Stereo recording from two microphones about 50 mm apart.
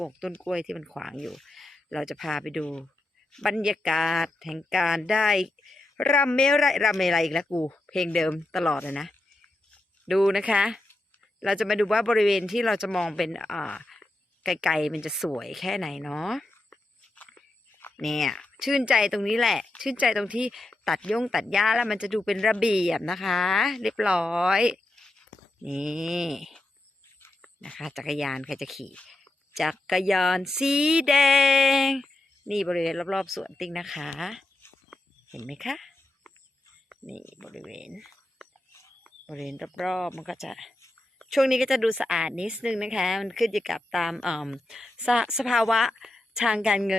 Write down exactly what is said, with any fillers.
ต้นกล้วยที่มันขวางอยู่เราจะพาไปดูบรรยากาศแห่งการได้รำเมไรรำเมไรอีกแล้วกูเพลงเดิมตลอดเลยนะดูนะคะเราจะมาดูว่าบริเวณที่เราจะมองเป็นอ่าไกลๆมันจะสวยแค่ไหนเนาะเนี่ยชื่นใจตรงนี้แหละชื่นใจตรงที่ตัดย่งตัดหญ้าแล้วมันจะดูเป็นระเบียบนะคะเรียบร้อยนี่นะคะจักรยานใครจะขี่จักรยานสีแดงนี่บริเวณรอบๆสวนติ๊กนะคะเห็นไหมคะนี่บริเวณบริเวณรอบๆมันก็จะช่วงนี้ก็จะดูสะอาดนิดนึงนะคะมันขึ้นอยู่กับตามอ่าสภาวะทางการเงิน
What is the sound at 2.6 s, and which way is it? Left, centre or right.
Speech, left.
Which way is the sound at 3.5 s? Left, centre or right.
Centre.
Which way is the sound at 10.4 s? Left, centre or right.
Right.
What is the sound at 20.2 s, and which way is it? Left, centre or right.
Speech, right.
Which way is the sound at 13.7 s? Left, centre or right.
Left.